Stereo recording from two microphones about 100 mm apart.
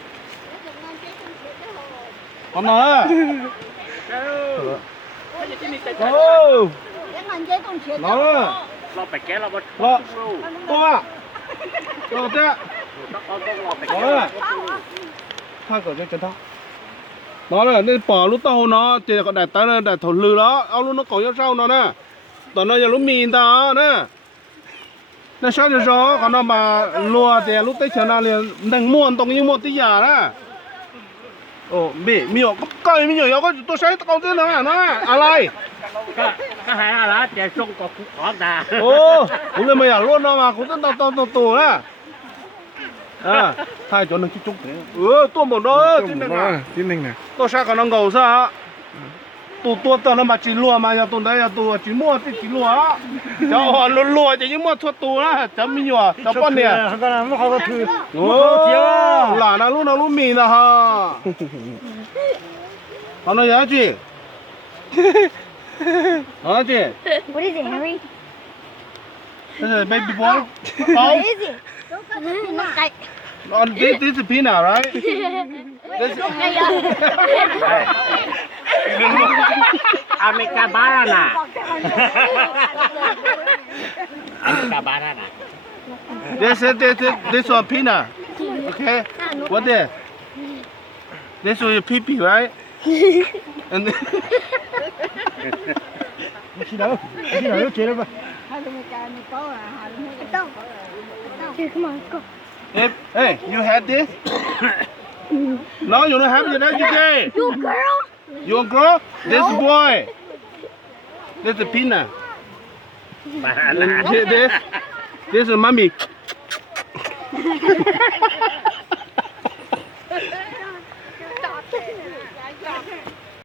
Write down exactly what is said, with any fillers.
Con ơi. Ô. Nó. Lo phải kéo lo bật. Lo. To. To thế. Nó. Thay cổ cho chân thao. Nó là nên bỏ lúc tàu nó chỉ còn để tay để thổi lư đó, ao lúc nó cổ cho sau nó nè. Tao nó giờ lúc mìn ta nè. Nó sao được rồi, còn nó mà lùa thì lúc tới chờ nào liền đừng muôn tông như một tí giả đó. Ồ, bị miêu có cây miêu có có tôi thấy câu thế nào nó à lai. Cái cái hai là trẻ sung có cũng có ta. Ồ, cũng là mày à luôn đó mà cũng rất tao tao tao tù đó. À, thay cho nó chút chút thế. Ừ, tôi một đó trên này. Trên này nè. Tôi sao còn nó ngầu sao? Tụ tua tao nó mà chỉ lùa mà nhà tụi đấy là tụ chỉ mua thì chỉ lùa á, cho họ lùa lùa chỉ mua thuốc tụ á, chấm mi nhọ, chấm con nè, cái này nó không có thứ, ô, là nó lúc nó lúc mì nè ha, họ nói gì chị, hả chị? What is it, Harry? This is baby boy. What is it? Nó cay. Oh, this, this is peanut, right? This is... America banana. America banana. This is this is this one peanut. Okay. What this? This was your pee pee, right? And then... Chị đâu? Chị đâu? Chị đâu? Come on, go. Hey, hey, you had this? No, you don't have it today. You a girl? You a girl? This no. Boy. This is peanut. This, this is mommy.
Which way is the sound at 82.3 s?
50° left (ahead or behind).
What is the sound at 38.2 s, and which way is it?
Speech, 5° left (ahead or behind).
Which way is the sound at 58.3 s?
30° left (ahead or behind).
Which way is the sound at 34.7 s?
20° left (ahead or behind).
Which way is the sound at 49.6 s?
25° right (ahead or behind).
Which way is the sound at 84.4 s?
15° left (ahead or behind).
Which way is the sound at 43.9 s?
35° left (ahead or behind).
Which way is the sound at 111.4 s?
40° left (ahead or behind).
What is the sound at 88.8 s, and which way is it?
Speech, 40° left (ahead or behind).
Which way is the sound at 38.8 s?
30° left (ahead or behind).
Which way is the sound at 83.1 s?
20° left (ahead or behind).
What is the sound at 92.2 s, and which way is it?
Speech, 25° left (ahead or behind).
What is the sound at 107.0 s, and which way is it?
Speech, 35° left (ahead or behind).